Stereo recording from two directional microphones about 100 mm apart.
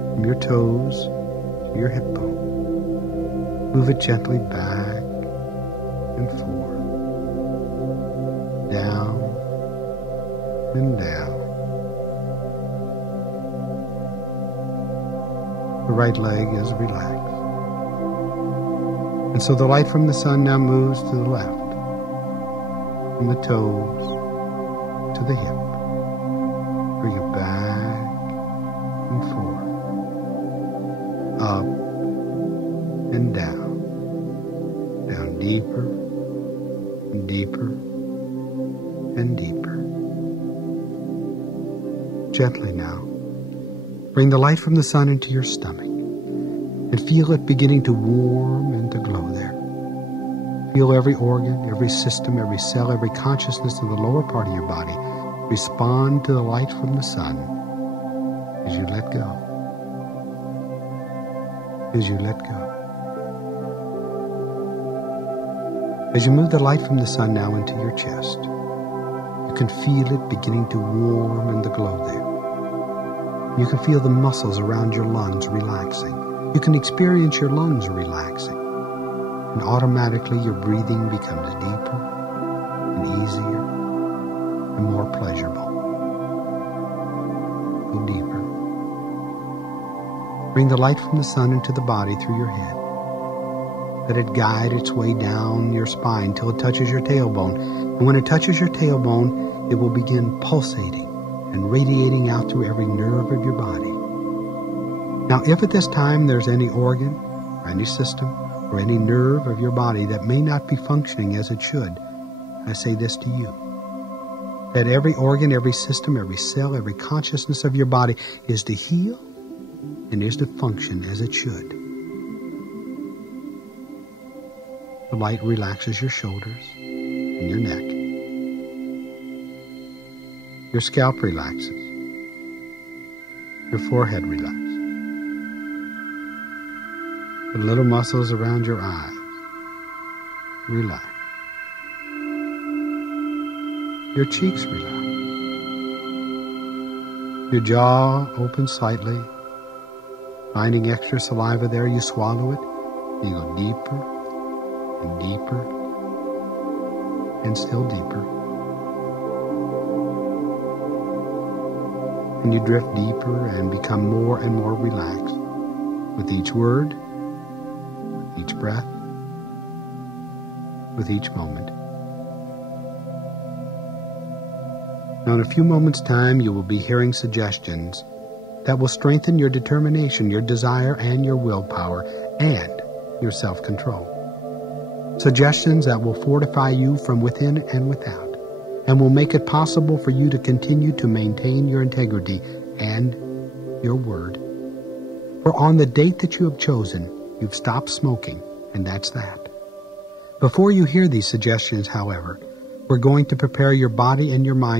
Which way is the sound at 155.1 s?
40° left (ahead or behind).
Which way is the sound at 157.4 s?
35° left (ahead or behind).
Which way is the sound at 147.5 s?
40° left (ahead or behind).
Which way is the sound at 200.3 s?
40° left (ahead or behind).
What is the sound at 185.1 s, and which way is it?
Speech, 35° left (ahead or behind).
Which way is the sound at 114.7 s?
40° left (ahead or behind).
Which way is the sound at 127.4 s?
40° left (ahead or behind).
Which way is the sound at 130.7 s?
40° left (ahead or behind).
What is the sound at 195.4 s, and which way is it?
Speech, 35° left (ahead or behind).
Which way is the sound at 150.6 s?
40° left (ahead or behind).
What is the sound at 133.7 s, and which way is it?
Speech, 40° left (ahead or behind).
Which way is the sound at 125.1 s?
40° left (ahead or behind).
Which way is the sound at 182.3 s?
40° left (ahead or behind).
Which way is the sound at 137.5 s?
35° left (ahead or behind).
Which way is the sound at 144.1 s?
35° left (ahead or behind).